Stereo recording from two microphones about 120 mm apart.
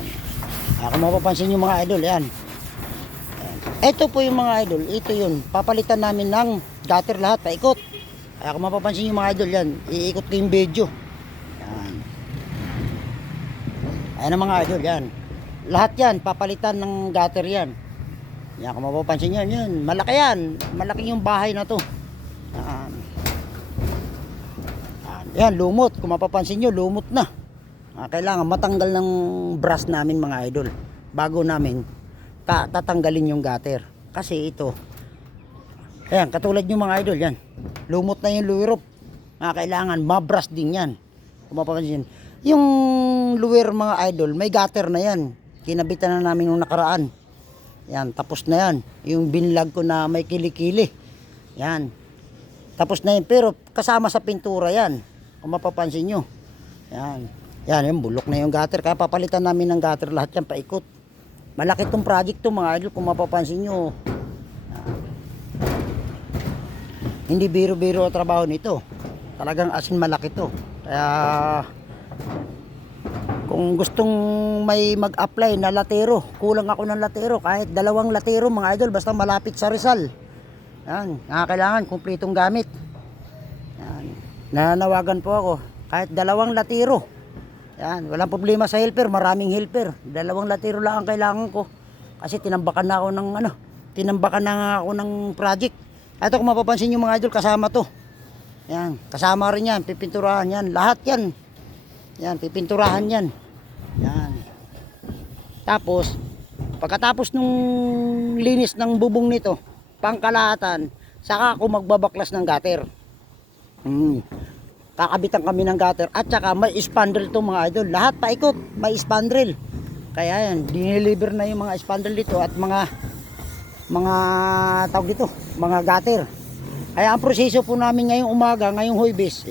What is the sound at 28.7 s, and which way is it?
Speech, 40° right (ahead or behind).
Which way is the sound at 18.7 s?
15° left (ahead or behind).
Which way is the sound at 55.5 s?
Centre (ahead or behind).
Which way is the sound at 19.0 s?
5° right (ahead or behind).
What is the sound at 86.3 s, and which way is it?
Speech, 30° right (ahead or behind).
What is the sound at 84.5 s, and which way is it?
Speech, 30° right (ahead or behind).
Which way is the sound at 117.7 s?
25° right (ahead or behind).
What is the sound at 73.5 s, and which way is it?
Speech, 20° right (ahead or behind).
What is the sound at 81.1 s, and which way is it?
Speech, 5° left (ahead or behind).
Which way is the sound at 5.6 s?
Centre (ahead or behind).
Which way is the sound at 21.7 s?
10° right (ahead or behind).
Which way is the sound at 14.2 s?
Centre (ahead or behind).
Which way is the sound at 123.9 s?
20° right (ahead or behind).